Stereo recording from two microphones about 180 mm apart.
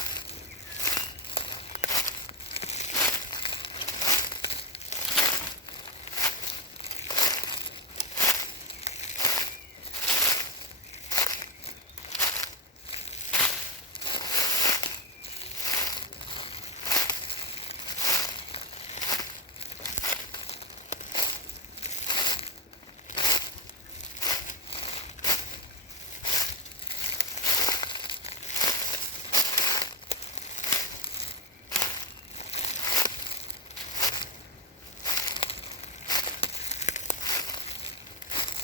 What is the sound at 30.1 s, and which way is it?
Crumpling, 40° left (ahead or behind).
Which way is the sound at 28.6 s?
20° left (ahead or behind).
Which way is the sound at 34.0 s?
25° left (ahead or behind).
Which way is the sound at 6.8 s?
20° left (ahead or behind).